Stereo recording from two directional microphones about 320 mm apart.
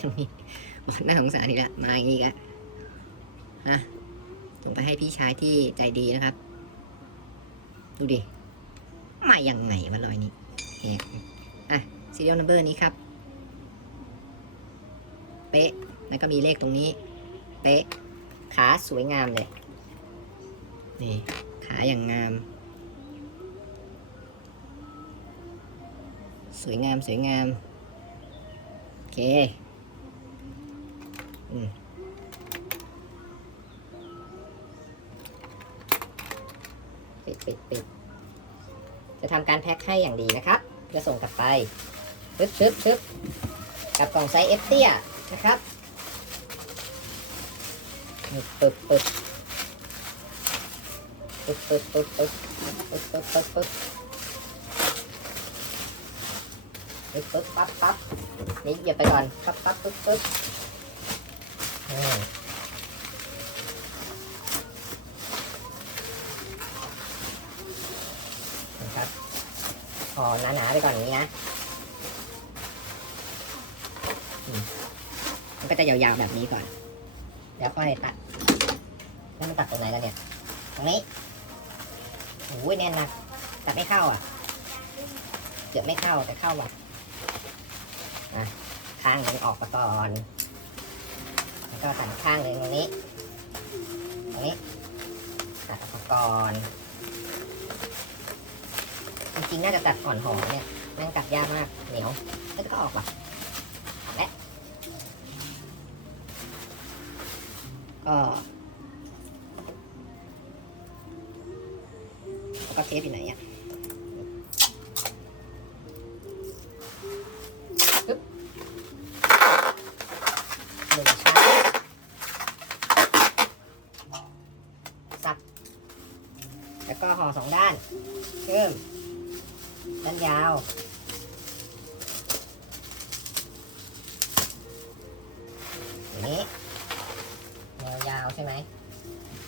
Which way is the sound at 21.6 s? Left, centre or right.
Right.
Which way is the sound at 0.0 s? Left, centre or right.
Right.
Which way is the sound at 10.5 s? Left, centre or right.
Centre.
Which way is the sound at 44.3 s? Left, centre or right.
Centre.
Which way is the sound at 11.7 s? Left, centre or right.
Right.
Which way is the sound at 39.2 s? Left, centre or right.
Centre.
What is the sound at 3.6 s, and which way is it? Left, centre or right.
Speech, right.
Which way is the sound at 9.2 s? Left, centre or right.
Right.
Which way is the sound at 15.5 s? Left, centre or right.
Right.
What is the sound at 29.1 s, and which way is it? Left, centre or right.
Speech, right.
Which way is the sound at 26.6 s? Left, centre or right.
Right.